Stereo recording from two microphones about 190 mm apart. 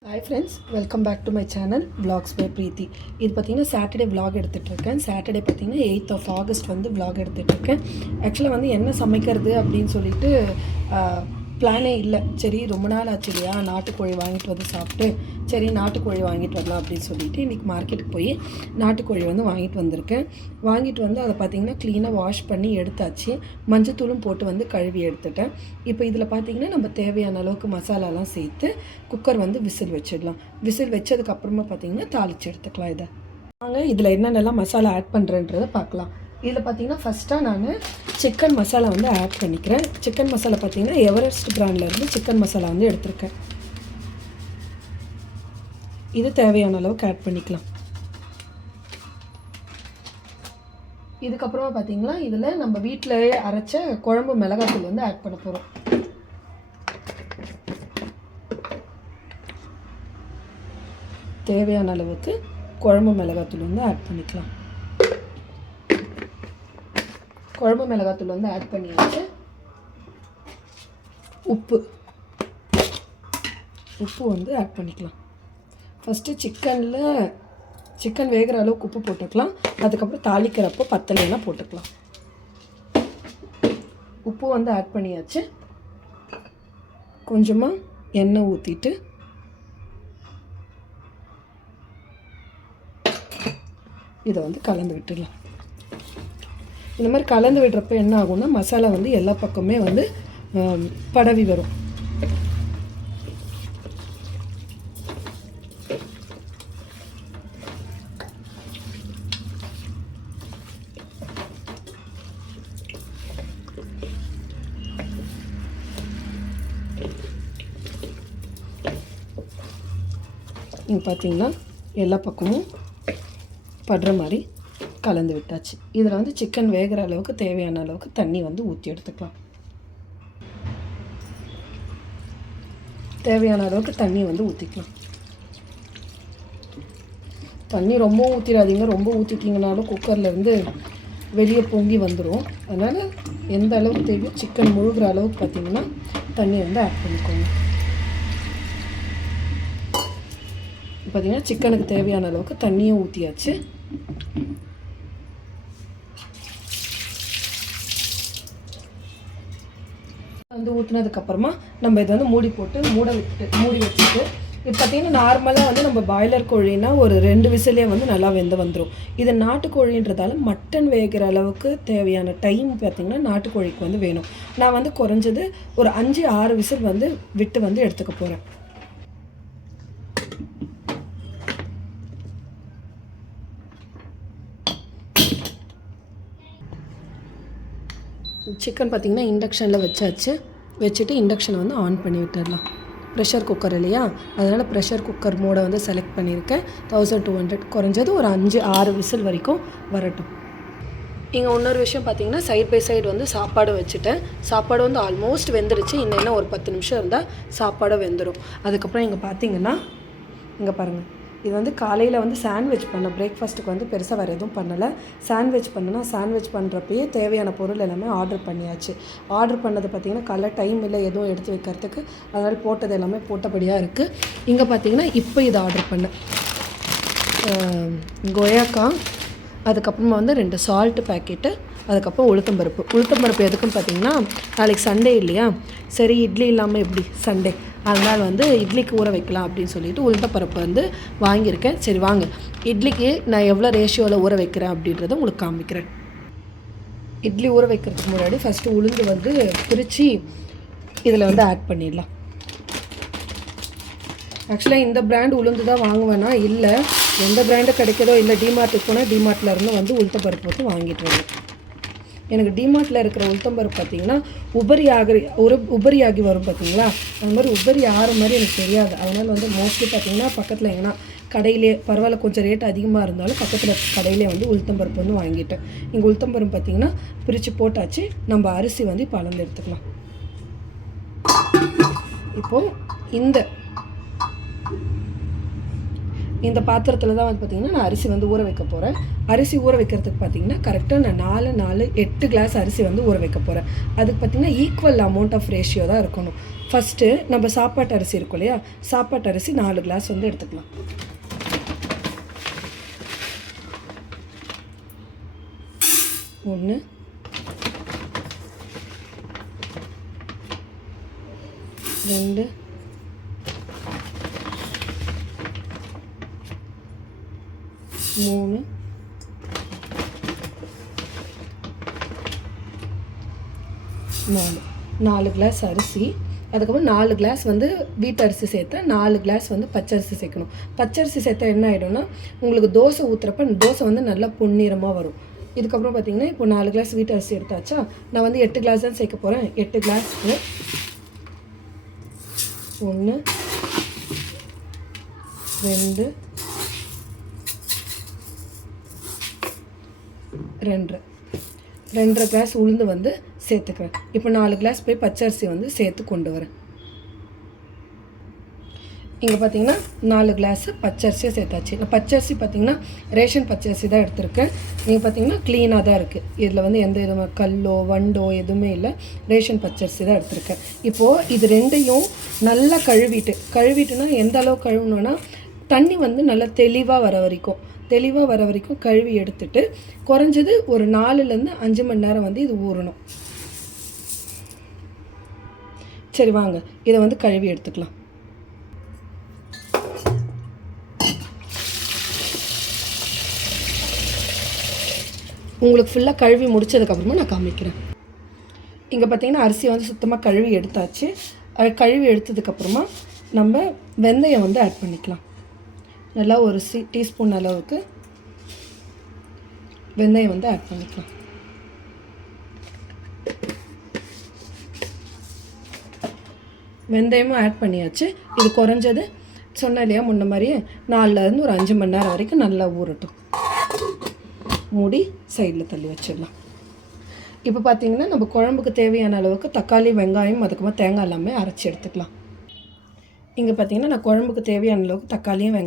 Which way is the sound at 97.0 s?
35° left (ahead or behind).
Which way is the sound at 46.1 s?
30° left (ahead or behind).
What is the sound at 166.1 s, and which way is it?
A woman's voice, 35° left (ahead or behind).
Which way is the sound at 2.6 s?
35° right (ahead or behind).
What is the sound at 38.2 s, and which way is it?
A woman's voice, 25° left (ahead or behind).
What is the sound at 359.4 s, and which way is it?
Speech, 50° right (ahead or behind).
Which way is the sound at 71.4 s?
25° left (ahead or behind).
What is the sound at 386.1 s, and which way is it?
Speech, 45° right (ahead or behind).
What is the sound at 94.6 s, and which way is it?
A woman's voice, 30° left (ahead or behind).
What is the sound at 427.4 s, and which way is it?
A woman's voice, 45° right (ahead or behind).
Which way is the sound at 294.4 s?
50° right (ahead or behind).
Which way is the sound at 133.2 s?
10° left (ahead or behind).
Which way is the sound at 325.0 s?
55° right (ahead or behind).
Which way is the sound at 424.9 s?
45° right (ahead or behind).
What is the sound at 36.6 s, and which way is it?
A woman's voice, 10° left (ahead or behind).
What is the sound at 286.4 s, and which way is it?
A woman's voice, 45° right (ahead or behind).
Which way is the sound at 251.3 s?
20° right (ahead or behind).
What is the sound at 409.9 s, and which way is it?
A woman's voice, 45° right (ahead or behind).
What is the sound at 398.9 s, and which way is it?
A woman's voice, 45° right (ahead or behind).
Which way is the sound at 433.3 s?
40° left (ahead or behind).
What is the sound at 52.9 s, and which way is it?
Speech, 5° left (ahead or behind).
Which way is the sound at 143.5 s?
25° left (ahead or behind).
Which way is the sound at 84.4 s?
15° left (ahead or behind).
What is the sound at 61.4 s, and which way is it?
A woman's voice, 25° left (ahead or behind).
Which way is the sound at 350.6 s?
55° right (ahead or behind).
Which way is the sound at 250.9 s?
Centre (ahead or behind).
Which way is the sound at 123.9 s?
35° left (ahead or behind).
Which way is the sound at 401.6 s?
40° right (ahead or behind).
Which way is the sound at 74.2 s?
30° left (ahead or behind).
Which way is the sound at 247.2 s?
45° right (ahead or behind).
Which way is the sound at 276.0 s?
50° right (ahead or behind).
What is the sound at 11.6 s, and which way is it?
A woman's voice, 35° right (ahead or behind).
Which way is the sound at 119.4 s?
25° right (ahead or behind).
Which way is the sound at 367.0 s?
50° right (ahead or behind).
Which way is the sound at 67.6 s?
15° left (ahead or behind).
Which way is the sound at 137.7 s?
20° left (ahead or behind).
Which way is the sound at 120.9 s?
35° left (ahead or behind).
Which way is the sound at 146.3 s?
20° left (ahead or behind).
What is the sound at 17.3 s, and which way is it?
A woman's voice, 45° right (ahead or behind).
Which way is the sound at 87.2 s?
30° left (ahead or behind).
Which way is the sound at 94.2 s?
15° left (ahead or behind).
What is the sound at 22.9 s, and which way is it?
A woman's voice, 50° right (ahead or behind).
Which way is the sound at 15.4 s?
35° right (ahead or behind).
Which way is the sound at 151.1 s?
30° left (ahead or behind).